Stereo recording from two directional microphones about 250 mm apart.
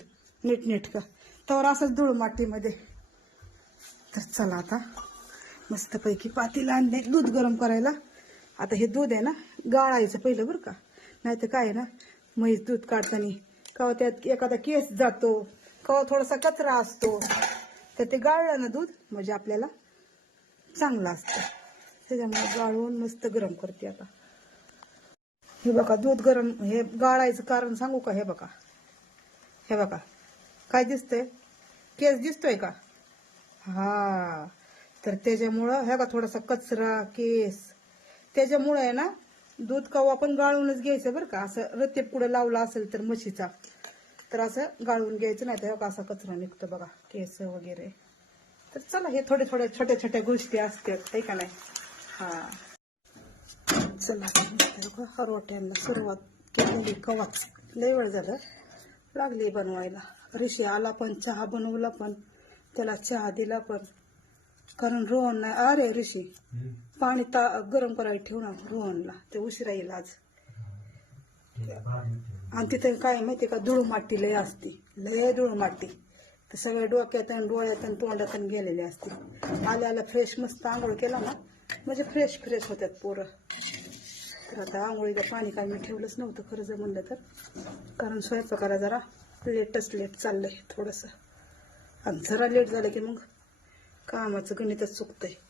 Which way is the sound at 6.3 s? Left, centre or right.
Centre.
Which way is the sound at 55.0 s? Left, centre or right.
Centre.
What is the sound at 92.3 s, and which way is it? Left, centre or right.
Speech, centre.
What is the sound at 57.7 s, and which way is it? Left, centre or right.
Speech, centre.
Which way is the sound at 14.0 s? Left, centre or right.
Centre.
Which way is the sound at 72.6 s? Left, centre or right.
Centre.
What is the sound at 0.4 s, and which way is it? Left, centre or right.
Speech, centre.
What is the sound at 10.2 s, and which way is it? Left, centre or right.
A man's voice, centre.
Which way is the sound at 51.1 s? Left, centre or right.
Centre.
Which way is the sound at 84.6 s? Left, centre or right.
Centre.